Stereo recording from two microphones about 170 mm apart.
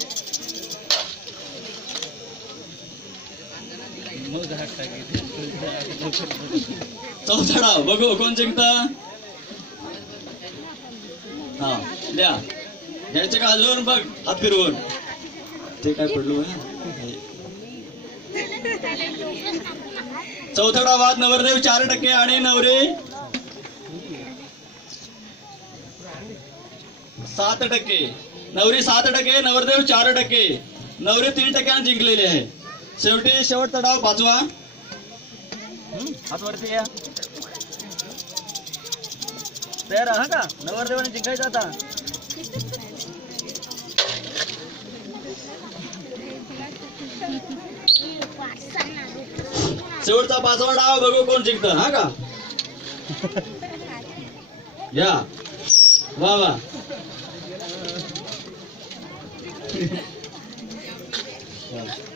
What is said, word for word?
चौथा डाव बघू कोण जिंकतं. हा द्या घ्यायचं का अजून बघ हात फिरवून. ते काय पडलो चौथा डावात नवरदेव चार टक्के आणि नवरे सात टक्के. नवरी सात टक्के नवरदेव चार टक्के. नवरे तीन टक्क्याने जिंकलेले आहे. शेवटी शेवटचा डाव पाचवा. हातवरती या तयार आहा का नवरदेवाने जिंकायचं आता. शेवटचा पाचवा डाव बघू कोण जिंकतं. हा का या वा वा.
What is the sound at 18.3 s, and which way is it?
Chatter, 65° left (ahead or behind).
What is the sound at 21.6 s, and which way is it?
A man's voice, 80° left.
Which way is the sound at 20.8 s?
65° left (ahead or behind).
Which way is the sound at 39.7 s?
15° right (ahead or behind).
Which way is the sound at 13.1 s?
55° left (ahead or behind).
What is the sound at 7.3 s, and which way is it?
A man's voice, 60° left (ahead or behind).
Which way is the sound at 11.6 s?
50° left (ahead or behind).